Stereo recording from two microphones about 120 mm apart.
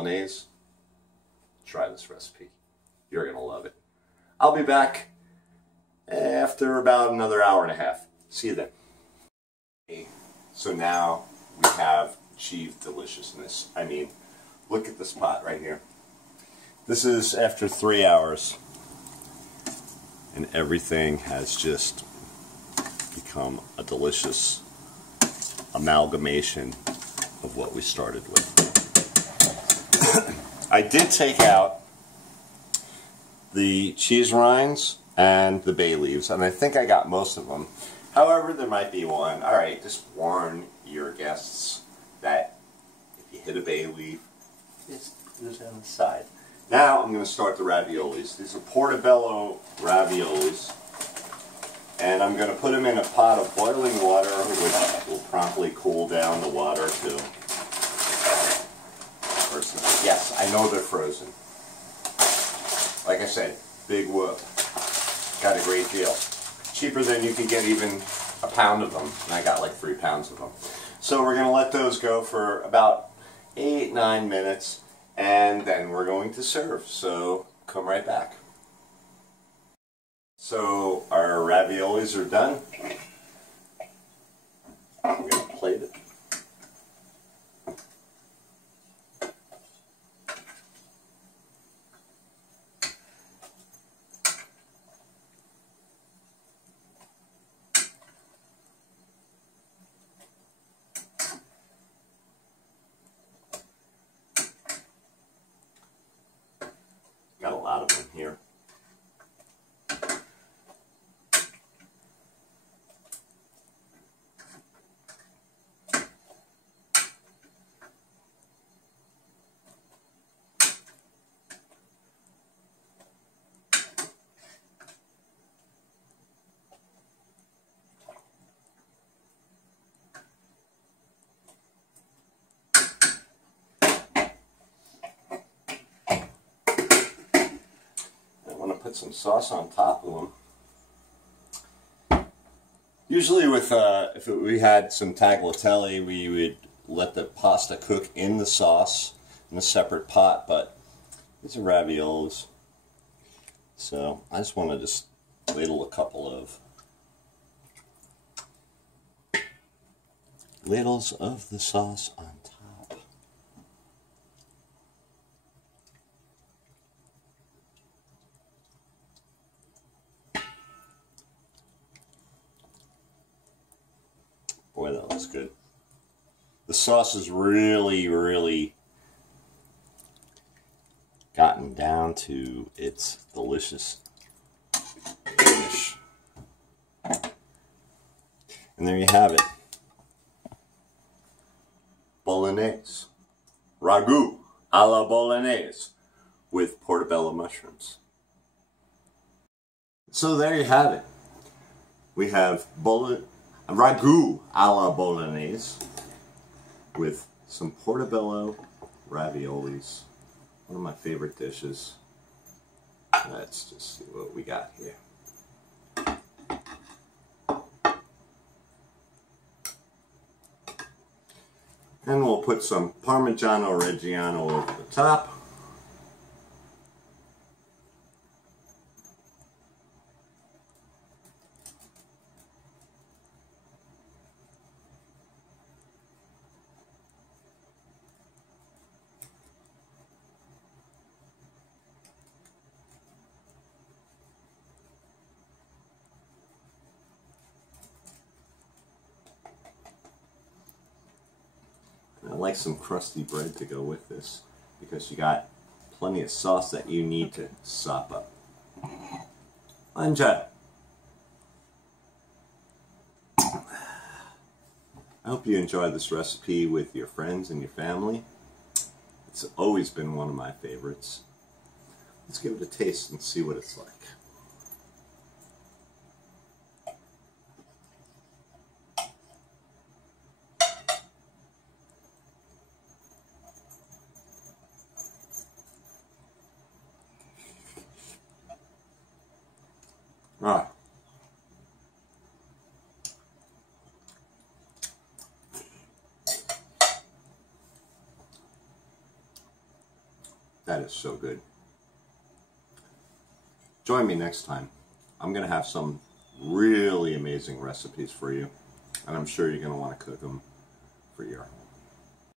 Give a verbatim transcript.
Mayonnaise, try this recipe. You're going to love it. I'll be back after about another hour and a half. See you then. So now we have achieved deliciousness. I mean, look at this pot right here. This is after three hours. And everything has just become a delicious amalgamation of what we started with. I did take out the cheese rinds and the bay leaves, and I think I got most of them. However, there might be one. Alright, just warn your guests that if you hit a bay leaf, just put it on the side. Now I'm going to start the raviolis. These are portobello raviolis, and I'm going to put them in a pot of boiling water, which will promptly cool down the water too. Yes, I know they're frozen. Like I said, big whoop. Got a great deal. Cheaper than you could get even a pound of them, and I got like three pounds of them. So we're going to let those go for about eight, nine minutes. And then we're going to serve, so come right back. So our raviolis are done. I'm going to plate it. Got a lot of them here. Put some sauce on top of them. Usually with, uh, if it, we had some tagliatelle, we would let the pasta cook in the sauce in a separate pot, but these are raviolis. So I just want to just ladle a couple of ladles of the sauce on top. Boy, that looks good. The sauce has really, really gotten down to its delicious finish. And there you have it. Bolognese. Ragu a la Bolognese with portobello mushrooms. So there you have it. We have bolo ragu a la Bolognese with some portobello raviolis. One of my favorite dishes. Let's just see what we got here. And we'll put some Parmigiano Reggiano over the top. I like some crusty bread to go with this because you got plenty of sauce that you need to sop up. Mangia. I hope you enjoyed this recipe with your friends and your family. It's always been one of my favorites. Let's give it a taste and see what it's like. Ah. That is so good. Join me next time. I'm going to have some really amazing recipes for you, and I'm sure you're going to want to cook them for your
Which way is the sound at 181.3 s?
90° left.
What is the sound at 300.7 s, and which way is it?
Speech, 10° left (ahead or behind).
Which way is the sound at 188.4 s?
90° left.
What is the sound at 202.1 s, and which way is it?
A man's voice, 5° right (ahead or behind).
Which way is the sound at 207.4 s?
5° right (ahead or behind).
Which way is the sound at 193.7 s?
10° left (ahead or behind).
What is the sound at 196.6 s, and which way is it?
Speech, centre (ahead or behind).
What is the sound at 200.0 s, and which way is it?
Speech, 5° left (ahead or behind).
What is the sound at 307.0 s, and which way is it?
Speech, 5° left (ahead or behind).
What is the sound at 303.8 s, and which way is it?
Speech, 5° left (ahead or behind).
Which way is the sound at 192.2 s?
5° right (ahead or behind).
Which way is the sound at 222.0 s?
5° left (ahead or behind).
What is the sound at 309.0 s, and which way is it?
Speech, centre (ahead or behind).